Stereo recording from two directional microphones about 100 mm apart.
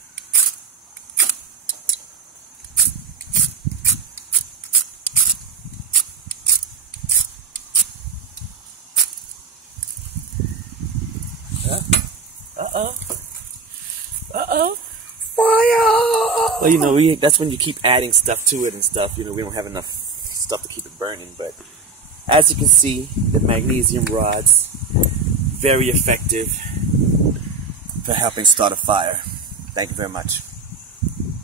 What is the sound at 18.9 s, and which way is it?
Speech, 65° right (ahead or behind).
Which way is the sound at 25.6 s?
90° right.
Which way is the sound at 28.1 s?
50° right (ahead or behind).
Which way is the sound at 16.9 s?
75° right (ahead or behind).